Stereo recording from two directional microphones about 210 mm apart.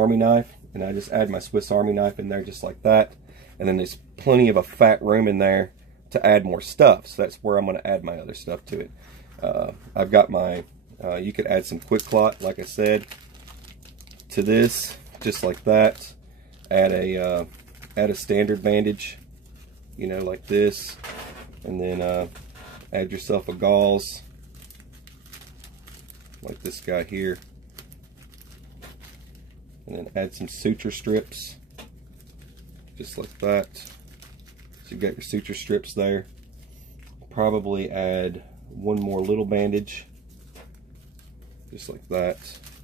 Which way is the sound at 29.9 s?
40° right (ahead or behind).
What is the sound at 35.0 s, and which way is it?
Speech, 50° right (ahead or behind).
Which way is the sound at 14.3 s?
50° right (ahead or behind).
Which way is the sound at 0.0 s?
40° right (ahead or behind).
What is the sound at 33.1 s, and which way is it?
Speech, 50° right (ahead or behind).